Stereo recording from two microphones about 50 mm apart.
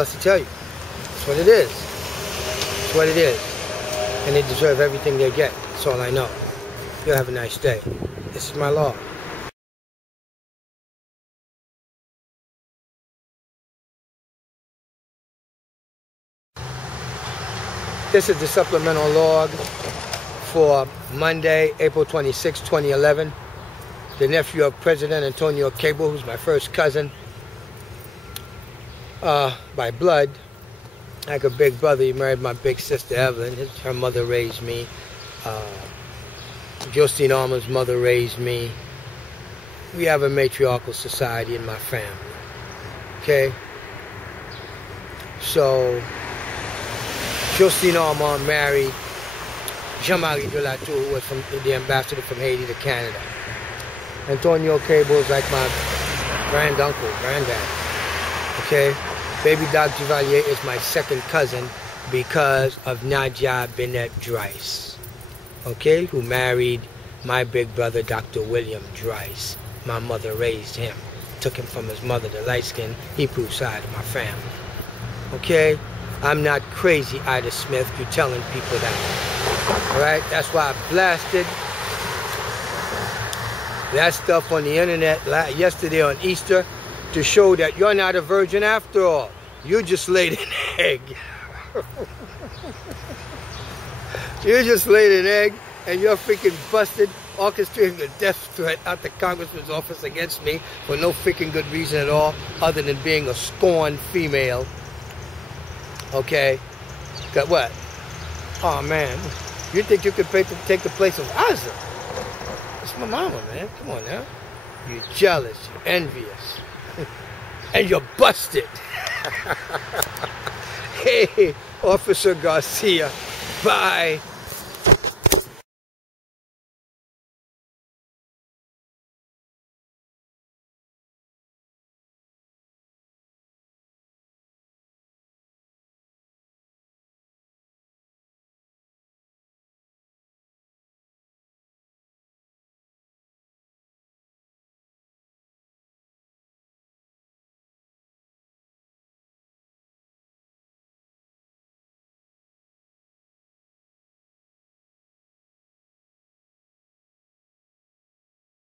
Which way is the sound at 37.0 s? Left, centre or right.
Centre.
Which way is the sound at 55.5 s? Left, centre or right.
Centre.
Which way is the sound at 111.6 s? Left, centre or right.
Left.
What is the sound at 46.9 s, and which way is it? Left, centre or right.
Waves, centre.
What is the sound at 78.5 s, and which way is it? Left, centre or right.
Speech, centre.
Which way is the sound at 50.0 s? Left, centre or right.
Centre.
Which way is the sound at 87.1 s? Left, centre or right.
Centre.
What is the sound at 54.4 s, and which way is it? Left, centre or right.
Speech, centre.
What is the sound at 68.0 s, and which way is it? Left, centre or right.
Speech, centre.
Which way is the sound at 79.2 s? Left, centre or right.
Centre.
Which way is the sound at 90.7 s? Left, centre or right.
Centre.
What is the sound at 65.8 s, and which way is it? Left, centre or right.
Speech, centre.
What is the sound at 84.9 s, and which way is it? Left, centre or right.
Speech, centre.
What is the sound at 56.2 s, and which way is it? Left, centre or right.
Speech, right.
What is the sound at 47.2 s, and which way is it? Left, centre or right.
Speech, centre.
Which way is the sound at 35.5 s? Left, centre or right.
Right.